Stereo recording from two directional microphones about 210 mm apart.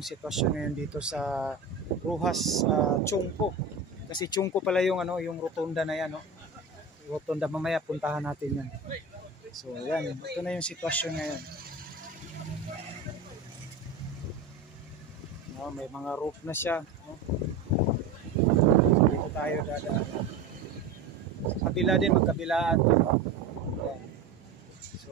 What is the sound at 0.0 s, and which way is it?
Speech, centre (ahead or behind).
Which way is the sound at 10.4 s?
5° left (ahead or behind).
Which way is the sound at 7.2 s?
5° right (ahead or behind).